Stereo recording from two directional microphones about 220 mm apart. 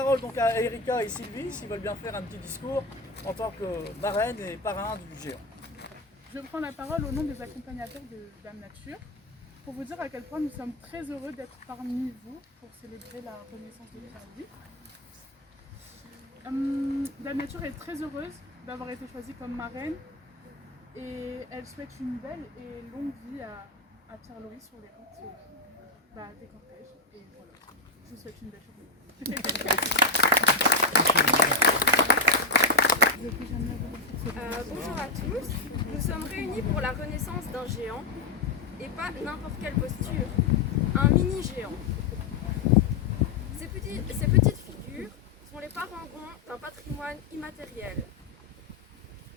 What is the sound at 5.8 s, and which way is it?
Walk, 50° left (ahead or behind).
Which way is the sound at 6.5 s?
10° right (ahead or behind).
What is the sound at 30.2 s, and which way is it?
Applause, 50° left (ahead or behind).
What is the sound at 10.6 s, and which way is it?
Speech, 10° right (ahead or behind).